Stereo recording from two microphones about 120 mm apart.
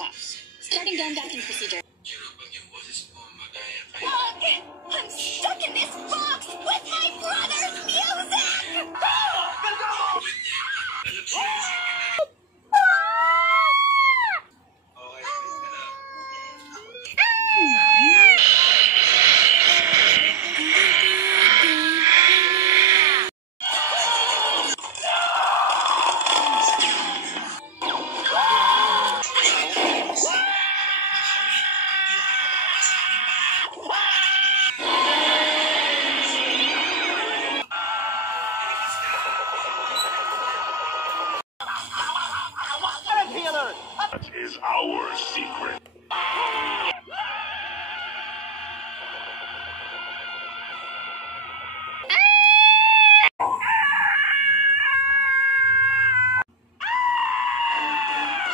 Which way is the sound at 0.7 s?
10° right (ahead or behind).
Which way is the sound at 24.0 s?
30° right (ahead or behind).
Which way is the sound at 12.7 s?
15° right (ahead or behind).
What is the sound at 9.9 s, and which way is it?
Screaming, 20° right (ahead or behind).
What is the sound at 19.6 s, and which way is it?
Music, 25° right (ahead or behind).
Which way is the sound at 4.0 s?
15° right (ahead or behind).